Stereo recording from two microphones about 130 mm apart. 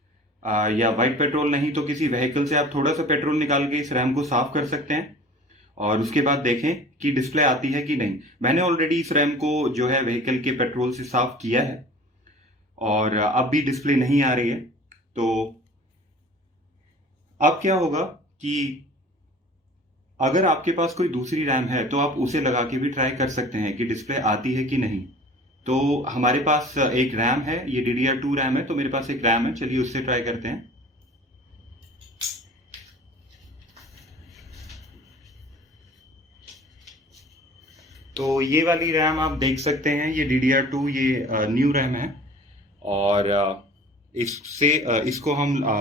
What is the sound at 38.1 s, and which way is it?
Speech, 25° right (ahead or behind).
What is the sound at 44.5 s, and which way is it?
Speech, 70° right (ahead or behind).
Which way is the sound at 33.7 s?
Centre (ahead or behind).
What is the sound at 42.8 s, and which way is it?
Speech, 55° right (ahead or behind).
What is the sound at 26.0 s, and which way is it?
Speech, 65° right (ahead or behind).